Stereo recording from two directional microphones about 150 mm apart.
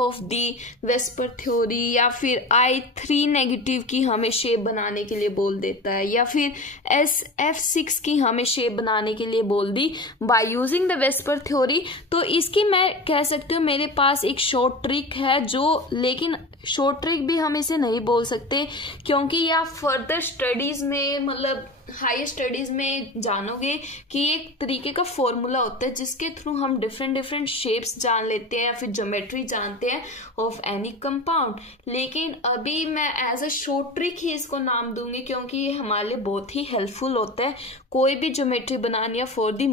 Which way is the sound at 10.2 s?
20° left (ahead or behind).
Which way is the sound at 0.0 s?
50° left (ahead or behind).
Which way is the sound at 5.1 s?
70° left (ahead or behind).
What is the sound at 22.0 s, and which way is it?
A woman's voice, 60° left (ahead or behind).